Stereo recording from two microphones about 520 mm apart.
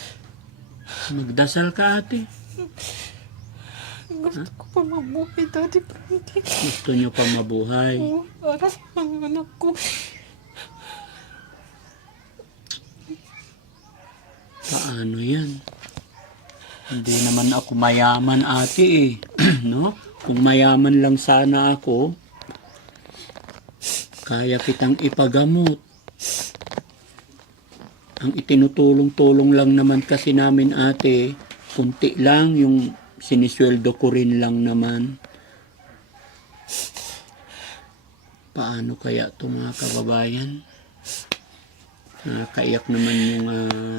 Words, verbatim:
Magdasal ka, ate. Gusto ko pa mabuhay, Daddy Frankie. Gusto niyo pa mabuhay? Oo, para sa mga anak ko. Paano yan? Hindi naman ako mayaman, ate eh. No? Kung mayaman lang sana ako, kaya kitang ipagamot. Ang itinutulong-tulong lang naman kasi namin, ate, kunti lang, yung sinisweldo ko rin lang naman. Paano kaya ito, mga kababayan? Nakakaiyak naman yung uh,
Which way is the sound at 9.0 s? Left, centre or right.
Right.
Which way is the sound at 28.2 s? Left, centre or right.
Left.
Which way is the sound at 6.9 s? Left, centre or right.
Left.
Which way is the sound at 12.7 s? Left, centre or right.
Left.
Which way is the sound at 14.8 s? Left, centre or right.
Left.